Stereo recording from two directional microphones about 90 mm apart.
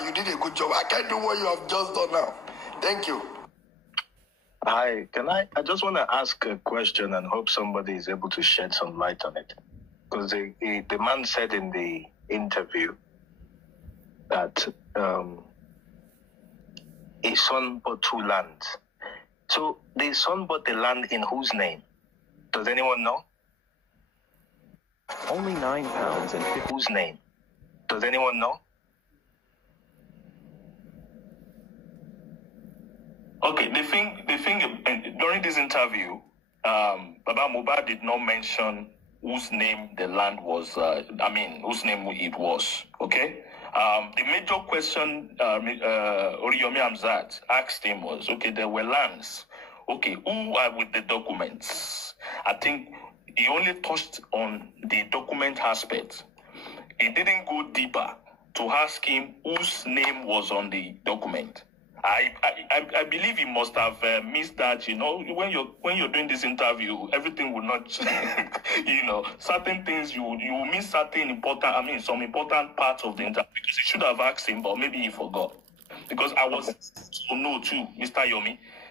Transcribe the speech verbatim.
You did a good job. I can't do what you have just done now. Thank you. Hi, can I? I just want to ask a question and hope somebody is able to shed some light on it. Because the, the, the man said in the interview that um, his son bought two lands. So the son bought the land in whose name? Does anyone know? Only nine pounds and fifty. Whose name? Does anyone know? Okay, the thing, the thing during this interview, um, Baba Mohbad did not mention whose name the land was. Uh, I mean, whose name it was. Okay. Um, the major question uh, uh, Oriyomi Hamzat asked him was, okay, there were lands. Okay, who are with the documents? I think he only touched on the document aspect. He didn't go deeper to ask him whose name was on the document. I, I I believe he must have uh, missed that. You know, when you're when you're doing this interview, everything will not, you know, certain things you you will miss certain important. I mean, some important parts of the interview because you should have asked him, but maybe he forgot. Because I was to know too, Mister Yomi,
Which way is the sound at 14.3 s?
40° left (ahead or behind).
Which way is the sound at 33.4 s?
40° left (ahead or behind).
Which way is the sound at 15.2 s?
20° left (ahead or behind).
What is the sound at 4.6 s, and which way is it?
Speech, 40° left (ahead or behind).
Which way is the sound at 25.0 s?
40° left (ahead or behind).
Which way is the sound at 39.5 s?
40° left (ahead or behind).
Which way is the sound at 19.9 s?
40° left (ahead or behind).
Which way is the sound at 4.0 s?
40° left (ahead or behind).